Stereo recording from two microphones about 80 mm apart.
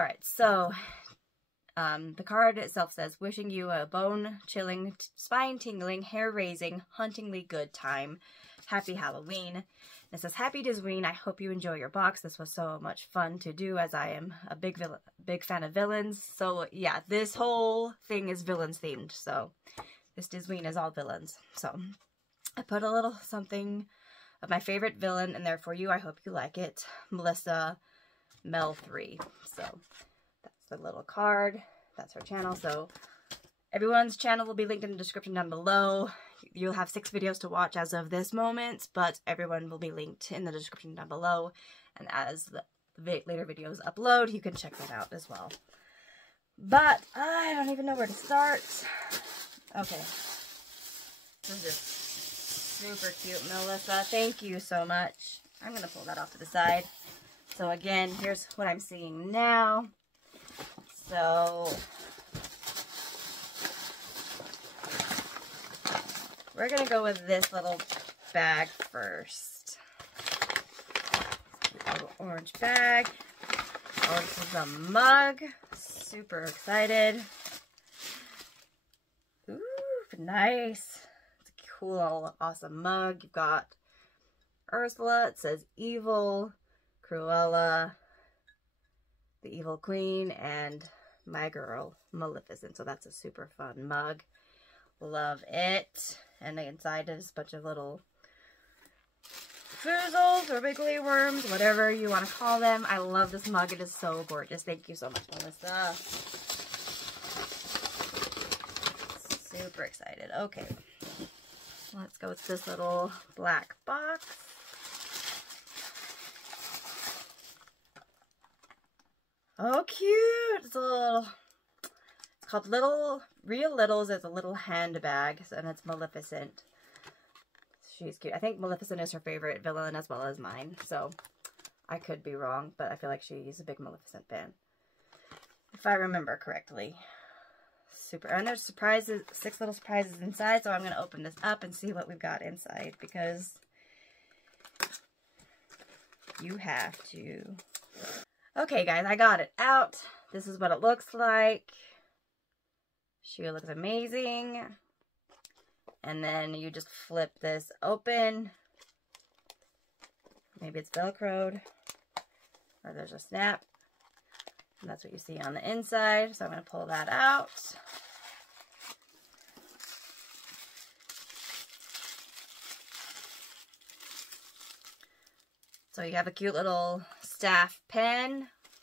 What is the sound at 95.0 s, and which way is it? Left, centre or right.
Speech, centre.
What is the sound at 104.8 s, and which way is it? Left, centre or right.
Speech, left.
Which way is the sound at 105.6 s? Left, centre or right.
Left.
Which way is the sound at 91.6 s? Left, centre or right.
Left.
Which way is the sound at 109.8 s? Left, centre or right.
Centre.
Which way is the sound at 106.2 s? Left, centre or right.
Left.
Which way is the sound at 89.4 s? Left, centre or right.
Left.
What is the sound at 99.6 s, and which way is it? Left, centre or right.
Speech, centre.